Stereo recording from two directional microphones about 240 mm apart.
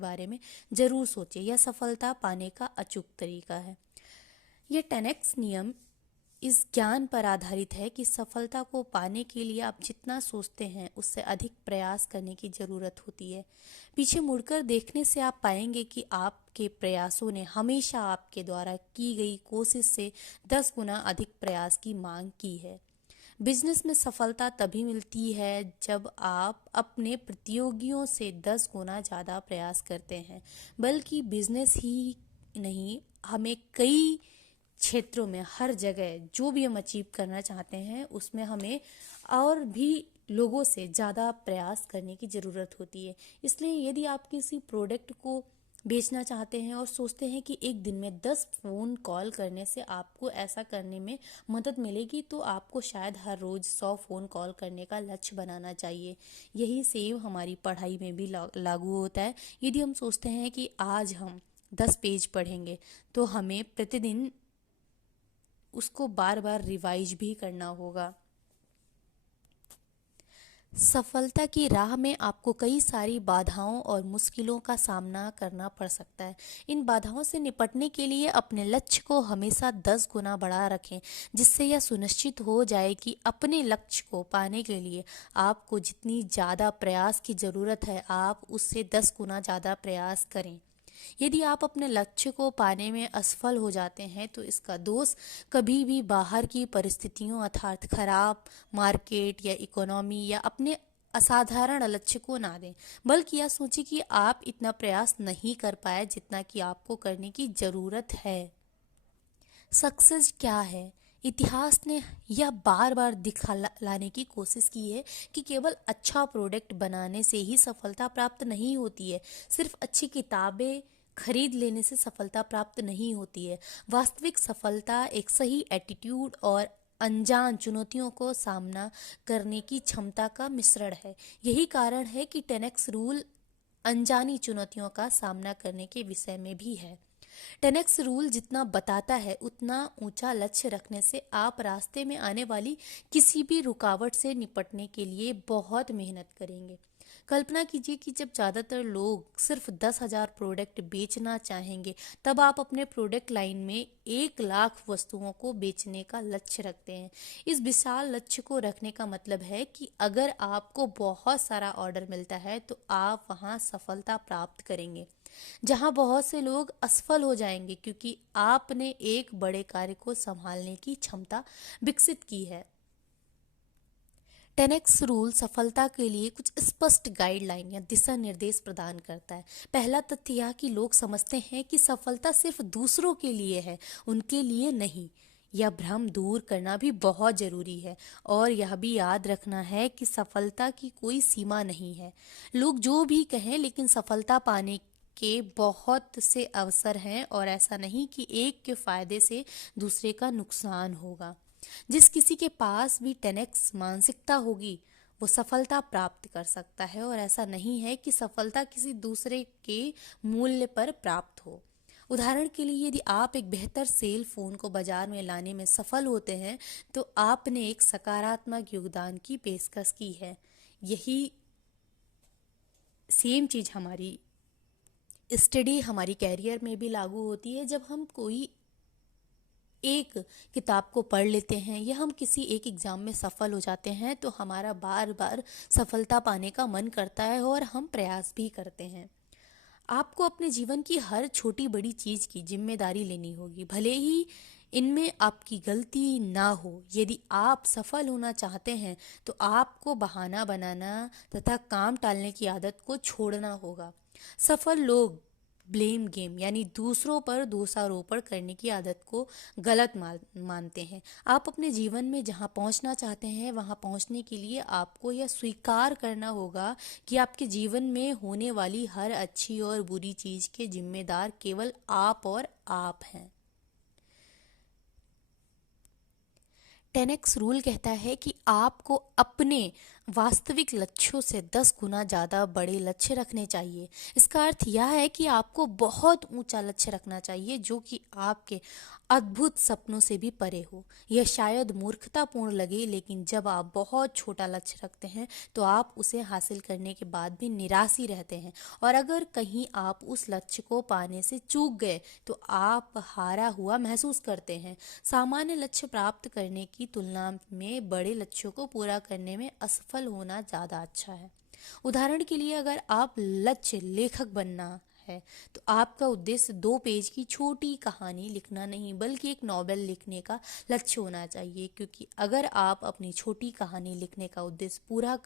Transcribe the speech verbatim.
बारे में जरूर सोचें। यह सफलता पाने का अचूक तरीका है। यह टेन एक्स नियम इस ज्ञान पर आधारित है कि सफलता को पाने के लिए आप जितना सोचते हैं उससे अधिक प्रयास करने की ज़रूरत होती है। पीछे मुड़कर देखने से आप पाएंगे कि आपके प्रयासों ने हमेशा आपके द्वारा की गई कोशिश से दस गुना अधिक प्रयास की मांग की है। बिजनेस में सफलता तभी मिलती है जब आप अपने प्रतियोगियों से दस गुना ज़्यादा प्रयास करते हैं। बल्कि बिजनेस ही नहीं, हमें कई क्षेत्रों में, हर जगह जो भी हम अचीव करना चाहते हैं उसमें हमें और भी लोगों से ज़्यादा प्रयास करने की ज़रूरत होती है। इसलिए यदि आप किसी प्रोडक्ट को बेचना चाहते हैं और सोचते हैं कि एक दिन में दस फ़ोन कॉल करने से आपको ऐसा करने में मदद मिलेगी, तो आपको शायद हर रोज़ सौ फ़ोन कॉल करने का लक्ष्य बनाना चाहिए। यही सेम हमारी पढ़ाई में भी लागू होता है। यदि हम सोचते हैं कि आज हम दस पेज पढ़ेंगे तो हमें प्रतिदिन उसको बार बार रिवाइज भी करना होगा। सफलता की राह में आपको कई सारी बाधाओं और मुश्किलों का सामना करना पड़ सकता है। इन बाधाओं से निपटने के लिए अपने लक्ष्य को हमेशा दस गुना बढ़ा रखें, जिससे यह सुनिश्चित हो जाए कि अपने लक्ष्य को पाने के लिए आपको जितनी ज़्यादा प्रयास की ज़रूरत है आप उससे दस गुना ज़्यादा प्रयास करें। यदि आप अपने लक्ष्य को पाने में असफल हो जाते हैं तो इसका दोष कभी भी बाहर की परिस्थितियों अर्थात खराब मार्केट या इकोनॉमी या अपने असाधारण लक्ष्य को ना दें, बल्कि यह सोचें कि आप इतना प्रयास नहीं कर पाए जितना कि आपको करने की ज़रूरत है। सक्सेस क्या है? इतिहास ने यह बार बार दिखा लाने की कोशिश की है कि केवल अच्छा प्रोडक्ट बनाने से ही सफलता प्राप्त नहीं होती है। सिर्फ अच्छी किताबें खरीद लेने से सफलता प्राप्त नहीं होती है। वास्तविक सफलता एक सही एटीट्यूड और अनजान चुनौतियों को सामना करने की क्षमता का मिश्रण है। यही कारण है कि टेन एक्स रूल अनजानी चुनौतियों का सामना करने के विषय में भी है। टेन एक्स रूल जितना बताता है उतना ऊंचा लक्ष्य रखने से आप रास्ते में आने वाली किसी भी रुकावट से निपटने के लिए बहुत मेहनत करेंगे। कल्पना कीजिए कि जब ज़्यादातर लोग सिर्फ दस हजार प्रोडक्ट बेचना चाहेंगे, तब आप अपने प्रोडक्ट लाइन में एक लाख वस्तुओं को बेचने का लक्ष्य रखते हैं। इस विशाल लक्ष्य को रखने का मतलब है कि अगर आपको बहुत सारा ऑर्डर मिलता है तो आप वहां सफलता प्राप्त करेंगे, जहां बहुत से लोग असफल हो जाएंगे क्योंकि आपने एक बड़े कार्य को संभालने की क्षमता विकसित की है। टेन एक्स रूल सफलता के लिए कुछ स्पष्ट गाइडलाइन या दिशा निर्देश प्रदान करता है। पहला तथ्य यह कि लोग समझते हैं कि सफलता सिर्फ दूसरों के लिए है, उनके लिए नहीं। यह भ्रम दूर करना भी बहुत जरूरी है और यह भी याद रखना है कि सफलता की कोई सीमा नहीं है। लोग जो भी कहें, लेकिन सफलता पाने के बहुत से अवसर हैं और ऐसा नहीं कि एक के फायदे से दूसरे का नुकसान होगा। जिस किसी के पास भी टेन एक्स मानसिकता होगी वो सफलता प्राप्त कर सकता है और ऐसा नहीं है कि सफलता किसी दूसरे के मूल्य पर प्राप्त हो। उदाहरण के लिए, यदि आप एक बेहतर सेल फोन को बाजार में लाने में सफल होते हैं तो आपने एक सकारात्मक योगदान की पेशकश की है। यही सेम चीज हमारी स्टडी हमारी कैरियर में भी लागू होती है। जब हम कोई एक किताब को पढ़ लेते हैं या हम किसी एक एग्जाम में सफल हो जाते हैं तो हमारा बार बार सफलता पाने का मन करता है और हम प्रयास भी करते हैं। आपको अपने जीवन की हर छोटी बड़ी चीज की जिम्मेदारी लेनी होगी, भले ही इनमें आपकी गलती ना हो। यदि आप सफल होना चाहते हैं तो आपको बहाना बनाना तथा काम टालने की आदत को छोड़ना होगा। सफल लोग ब्लेम गेम यानी दूसरों पर दोषारोपण करने की आदत को गलत मानते हैं। आप अपने जीवन में जहां पहुंचना चाहते हैं वहां पहुंचने के लिए आपको यह स्वीकार करना होगा कि आपके जीवन में होने वाली हर अच्छी और बुरी चीज के जिम्मेदार केवल आप और आप हैं। टेन एक्स रूल कहता है कि आपको अपने वास्तविक लक्ष्यों से दस गुना ज़्यादा बड़े लक्ष्य रखने चाहिए। इसका अर्थ यह है कि आपको बहुत ऊंचा लक्ष्य रखना चाहिए जो कि आपके अद्भुत सपनों से भी परे हो। यह शायद मूर्खतापूर्ण लगे, लेकिन जब आप बहुत छोटा लक्ष्य रखते हैं तो आप उसे हासिल करने के बाद भी निराश ही रहते हैं और अगर कहीं आप उस लक्ष्य को पाने से चूक गए तो आप हारा हुआ महसूस करते हैं। सामान्य लक्ष्य प्राप्त करने की तुलना में बड़े लक्ष्यों को पूरा करने में असफल होना ज़्यादा अच्छा है। उदाहरण के लिए, अगर आप लक्ष्य लेखक बनना है तो आपका उद्देश्य दो पेज की छोटी कहानी लिखना नहीं बल्कि एक नॉवेल लिखने का लक्ष्य होना चाहिए, क्योंकि अगर आप अपनी छोटी कहानी लिखने का उद्देश्य पूरा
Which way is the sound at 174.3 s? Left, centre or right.
Left.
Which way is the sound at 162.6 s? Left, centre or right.
Left.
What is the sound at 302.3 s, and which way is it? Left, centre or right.
A woman's voice, left.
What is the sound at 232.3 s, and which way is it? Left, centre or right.
A woman's voice, left.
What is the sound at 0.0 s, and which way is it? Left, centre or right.
A woman's voice, left.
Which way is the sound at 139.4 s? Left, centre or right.
Left.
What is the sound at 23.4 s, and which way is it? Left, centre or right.
A woman's voice, left.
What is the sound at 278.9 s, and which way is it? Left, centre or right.
Speech, left.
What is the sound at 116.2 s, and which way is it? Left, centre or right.
A woman's voice, left.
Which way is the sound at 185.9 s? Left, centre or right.
Left.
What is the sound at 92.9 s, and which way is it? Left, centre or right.
A woman's voice, left.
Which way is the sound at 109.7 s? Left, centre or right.
Left.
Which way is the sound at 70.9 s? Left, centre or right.
Left.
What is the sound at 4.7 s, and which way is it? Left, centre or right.
A woman's voice, left.